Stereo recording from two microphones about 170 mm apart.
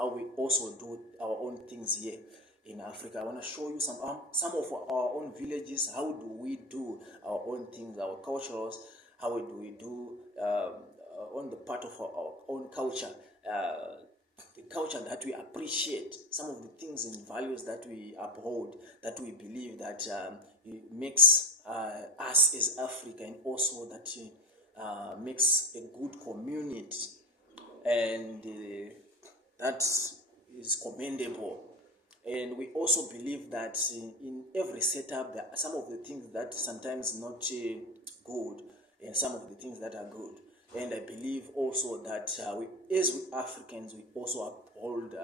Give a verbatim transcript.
how we also do our own things here in Africa. I want to show you some um, some of our own villages. How do we do our own things, our cultures? How do we do um, uh, on the part of our, our own culture, uh, the culture that we appreciate, some of the things and values that we uphold, that we believe that um, it makes uh, us as Africa, and also that uh, makes a good community, and uh, that is commendable. And we also believe that in, in every setup, there are some of the things that sometimes not uh, good, and some of the things that are good. And I believe also that uh, we, as we Africans, we also uphold uh,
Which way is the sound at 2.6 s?
5° right (ahead or behind).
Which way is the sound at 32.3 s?
5° right (ahead or behind).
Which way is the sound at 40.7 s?
10° right (ahead or behind).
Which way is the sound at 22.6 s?
10° right (ahead or behind).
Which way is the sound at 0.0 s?
10° right (ahead or behind).